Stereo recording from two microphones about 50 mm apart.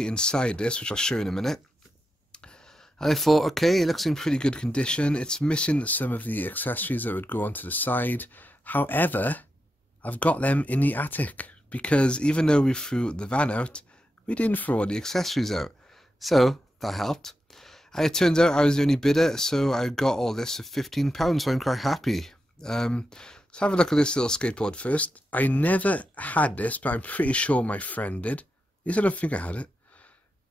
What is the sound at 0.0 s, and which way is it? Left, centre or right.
Speech, centre.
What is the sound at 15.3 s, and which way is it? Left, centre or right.
Speech, centre.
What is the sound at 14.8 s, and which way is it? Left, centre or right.
Speech, centre.